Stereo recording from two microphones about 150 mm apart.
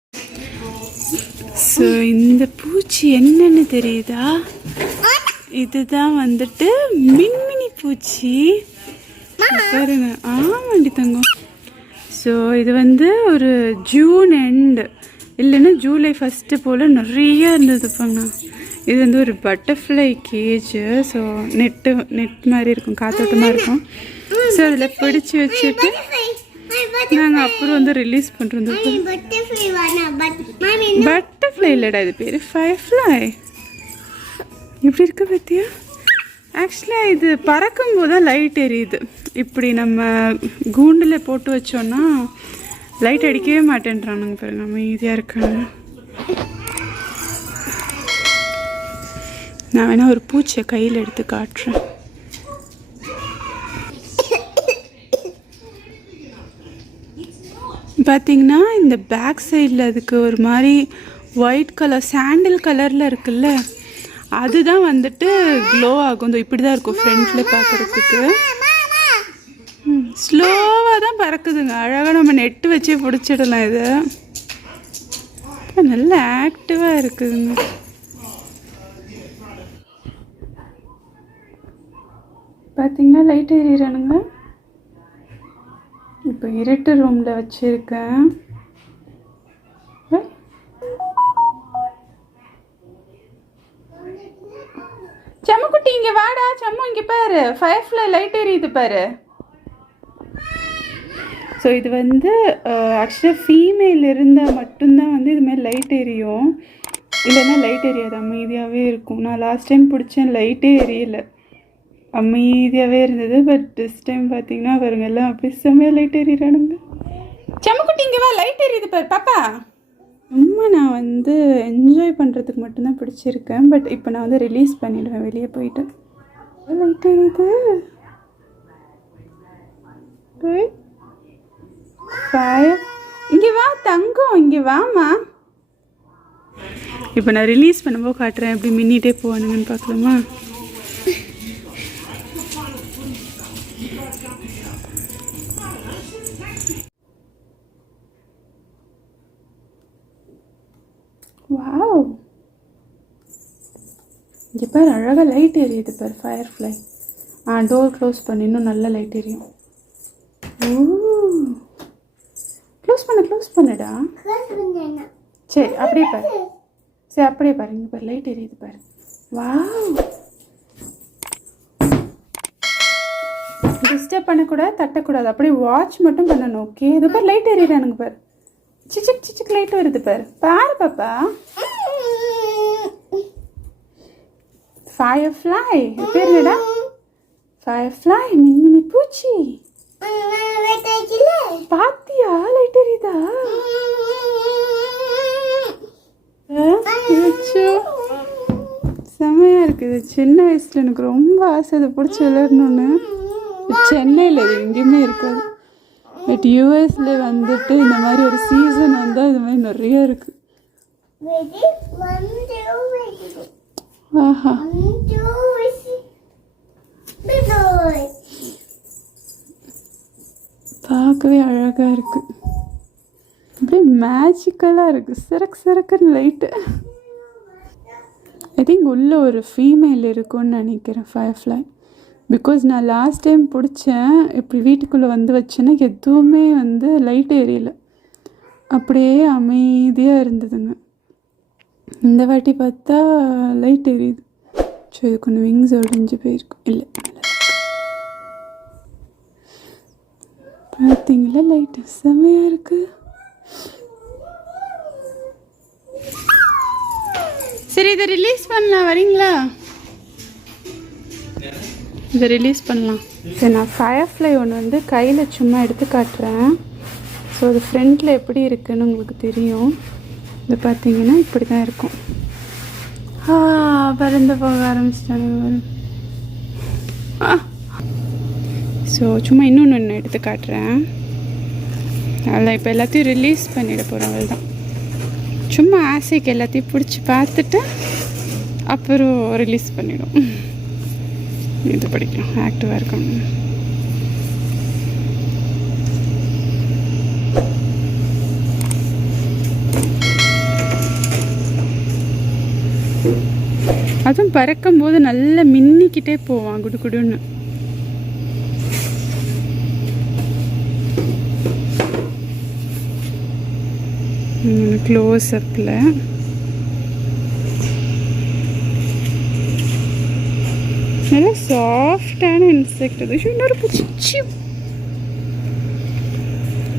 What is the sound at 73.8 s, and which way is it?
Speech, 15° right (ahead or behind).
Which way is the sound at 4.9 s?
65° left (ahead or behind).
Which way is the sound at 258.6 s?
10° left (ahead or behind).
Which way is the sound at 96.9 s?
5° left (ahead or behind).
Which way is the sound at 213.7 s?
45° right (ahead or behind).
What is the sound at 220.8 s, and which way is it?
Speech, 45° right (ahead or behind).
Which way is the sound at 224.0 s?
40° right (ahead or behind).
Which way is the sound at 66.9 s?
90° left.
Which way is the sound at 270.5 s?
10° right (ahead or behind).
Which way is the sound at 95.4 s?
5° left (ahead or behind).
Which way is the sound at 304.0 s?
5° left (ahead or behind).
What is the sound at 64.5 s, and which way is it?
Speech, 55° right (ahead or behind).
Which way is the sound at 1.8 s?
Centre (ahead or behind).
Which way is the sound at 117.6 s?
Centre (ahead or behind).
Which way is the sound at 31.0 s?
Centre (ahead or behind).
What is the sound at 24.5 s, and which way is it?
Speech, centre (ahead or behind).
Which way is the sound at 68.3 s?
90° left.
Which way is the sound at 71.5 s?
10° right (ahead or behind).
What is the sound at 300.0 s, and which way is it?
Church bell, centre (ahead or behind).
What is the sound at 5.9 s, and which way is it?
A woman's voice, 5° left (ahead or behind).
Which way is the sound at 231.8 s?
25° right (ahead or behind).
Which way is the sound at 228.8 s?
35° right (ahead or behind).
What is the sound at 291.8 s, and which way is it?
Speech, centre (ahead or behind).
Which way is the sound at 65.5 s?
80° left.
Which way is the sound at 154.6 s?
15° right (ahead or behind).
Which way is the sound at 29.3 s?
90° left.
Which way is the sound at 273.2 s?
15° right (ahead or behind).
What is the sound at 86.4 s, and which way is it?
A woman's voice, 5° left (ahead or behind).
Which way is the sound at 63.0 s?
55° right (ahead or behind).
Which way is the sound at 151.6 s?
15° right (ahead or behind).